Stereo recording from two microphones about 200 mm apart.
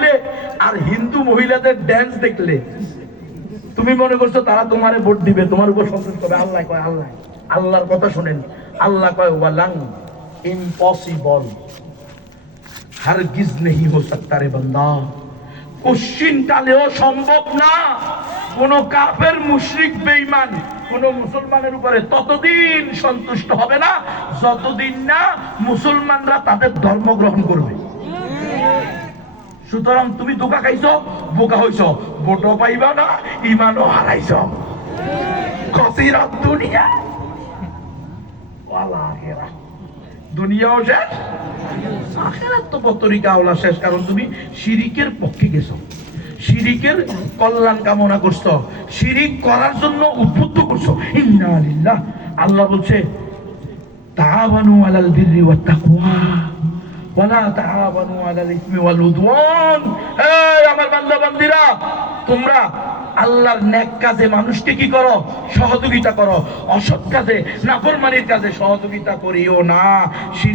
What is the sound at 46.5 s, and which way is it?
A man's voice, 65° left (ahead or behind).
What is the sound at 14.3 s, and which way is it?
A man's voice, 60° left (ahead or behind).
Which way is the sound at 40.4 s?
65° left (ahead or behind).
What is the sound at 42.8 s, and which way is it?
A man's voice, 60° left (ahead or behind).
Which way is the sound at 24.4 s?
65° left (ahead or behind).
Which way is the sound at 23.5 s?
65° left (ahead or behind).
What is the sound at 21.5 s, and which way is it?
A man's voice, 65° left (ahead or behind).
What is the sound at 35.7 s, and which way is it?
A man's voice, 60° left (ahead or behind).